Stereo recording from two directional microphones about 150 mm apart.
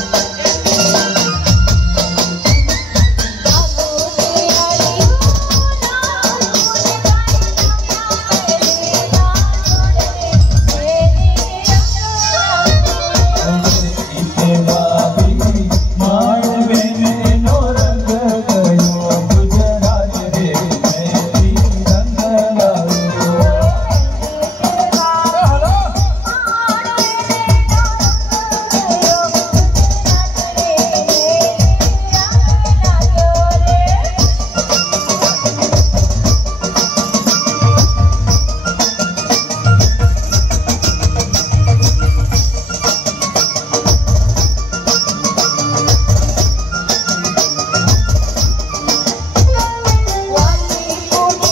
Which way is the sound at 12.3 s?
20° right (ahead or behind).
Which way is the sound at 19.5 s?
25° right (ahead or behind).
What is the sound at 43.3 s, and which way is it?
Music, 35° left (ahead or behind).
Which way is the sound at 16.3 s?
20° right (ahead or behind).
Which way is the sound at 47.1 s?
30° left (ahead or behind).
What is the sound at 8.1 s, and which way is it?
Music, centre (ahead or behind).